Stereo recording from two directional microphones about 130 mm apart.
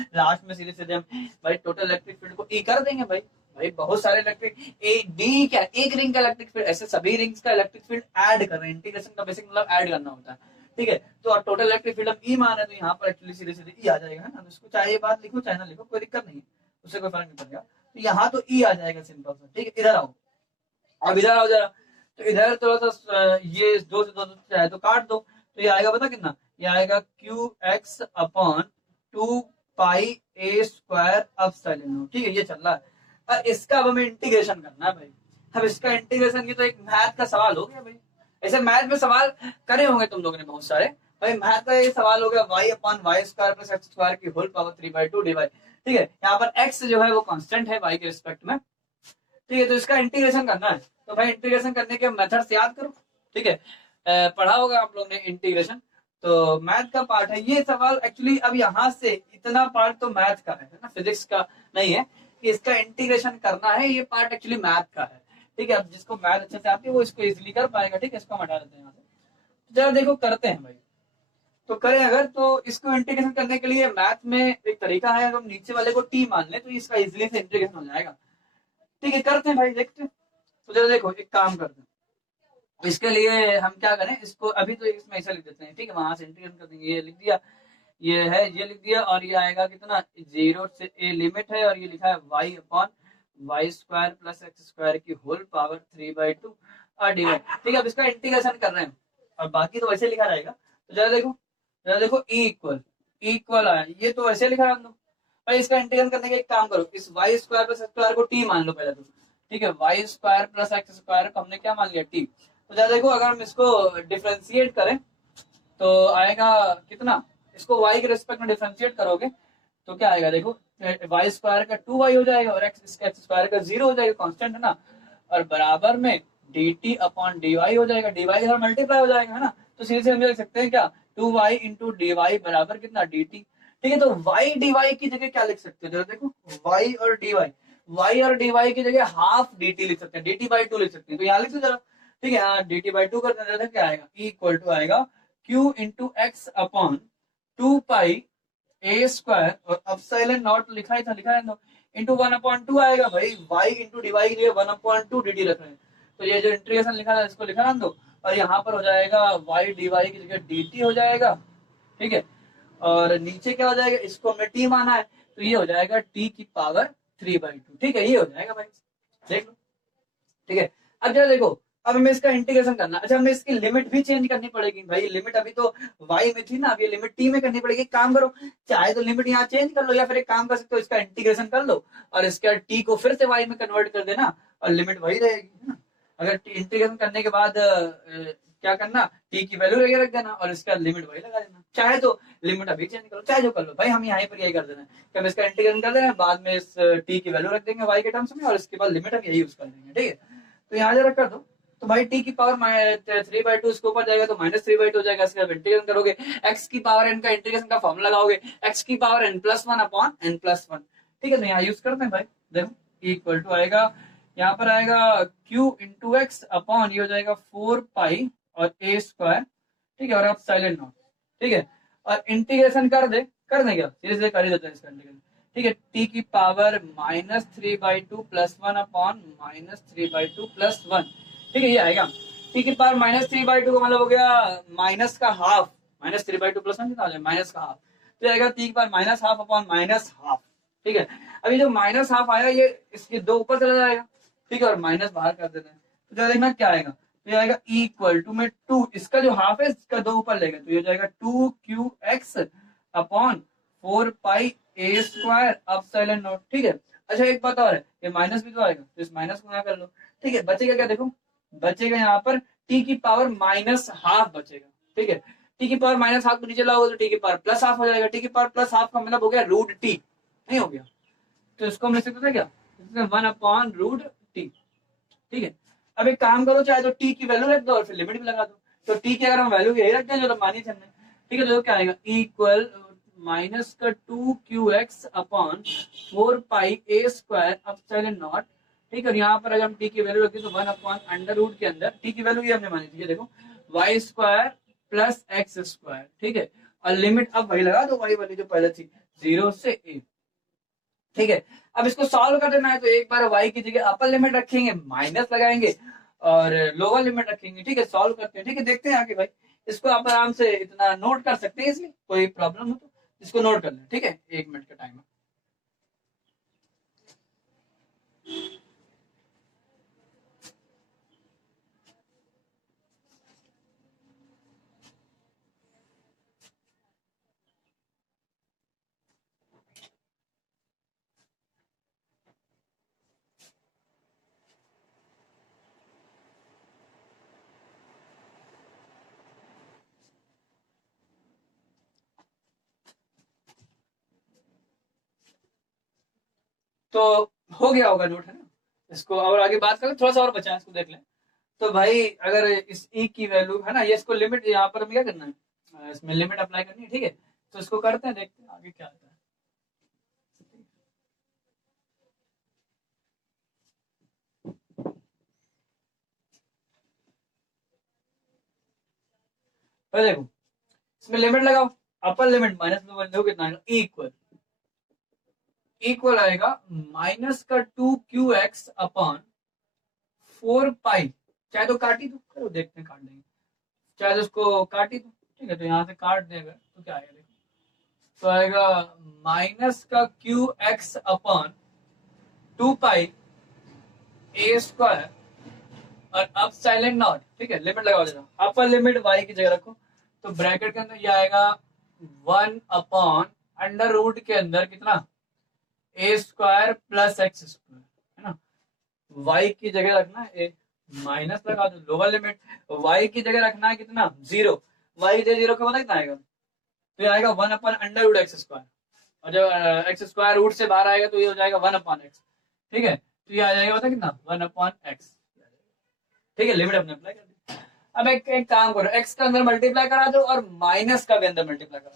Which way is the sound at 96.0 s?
40° left (ahead or behind).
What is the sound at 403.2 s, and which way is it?
Speech, 35° left (ahead or behind).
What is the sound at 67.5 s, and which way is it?
A man's voice, 45° left (ahead or behind).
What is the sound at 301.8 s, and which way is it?
A man's voice, 30° left (ahead or behind).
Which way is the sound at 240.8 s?
45° left (ahead or behind).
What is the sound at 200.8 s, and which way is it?
Speech, 40° left (ahead or behind).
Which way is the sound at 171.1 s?
45° left (ahead or behind).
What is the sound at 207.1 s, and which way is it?
Speech, 50° left (ahead or behind).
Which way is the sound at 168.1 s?
40° left (ahead or behind).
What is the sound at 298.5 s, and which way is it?
A man's voice, 35° left (ahead or behind).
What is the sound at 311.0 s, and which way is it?
A man's voice, 55° left (ahead or behind).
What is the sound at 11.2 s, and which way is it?
A man's voice, 45° left (ahead or behind).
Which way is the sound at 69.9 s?
40° left (ahead or behind).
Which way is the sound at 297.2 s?
50° left (ahead or behind).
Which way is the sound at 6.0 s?
35° left (ahead or behind).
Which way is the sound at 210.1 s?
40° left (ahead or behind).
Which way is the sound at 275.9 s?
45° left (ahead or behind).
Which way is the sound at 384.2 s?
50° left (ahead or behind).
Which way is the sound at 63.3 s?
40° left (ahead or behind).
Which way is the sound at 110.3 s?
40° left (ahead or behind).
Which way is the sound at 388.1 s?
45° left (ahead or behind).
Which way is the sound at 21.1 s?
40° left (ahead or behind).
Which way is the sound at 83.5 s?
45° left (ahead or behind).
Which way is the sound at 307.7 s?
55° left (ahead or behind).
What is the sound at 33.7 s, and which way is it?
Speech, 35° left (ahead or behind).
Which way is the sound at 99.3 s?
45° left (ahead or behind).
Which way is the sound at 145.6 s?
50° left (ahead or behind).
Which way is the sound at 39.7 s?
55° left (ahead or behind).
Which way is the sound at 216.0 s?
40° left (ahead or behind).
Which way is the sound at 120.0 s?
45° left (ahead or behind).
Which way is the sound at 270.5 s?
45° left (ahead or behind).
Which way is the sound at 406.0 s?
35° left (ahead or behind).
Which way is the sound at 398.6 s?
50° left (ahead or behind).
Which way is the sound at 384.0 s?
35° left (ahead or behind).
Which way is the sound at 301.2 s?
45° left (ahead or behind).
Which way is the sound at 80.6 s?
35° left (ahead or behind).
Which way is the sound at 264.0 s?
40° left (ahead or behind).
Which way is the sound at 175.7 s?
45° left (ahead or behind).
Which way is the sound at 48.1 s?
40° left (ahead or behind).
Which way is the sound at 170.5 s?
30° left (ahead or behind).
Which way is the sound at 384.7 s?
35° left (ahead or behind).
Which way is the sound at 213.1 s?
40° left (ahead or behind).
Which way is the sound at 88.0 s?
50° left (ahead or behind).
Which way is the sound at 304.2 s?
40° left (ahead or behind).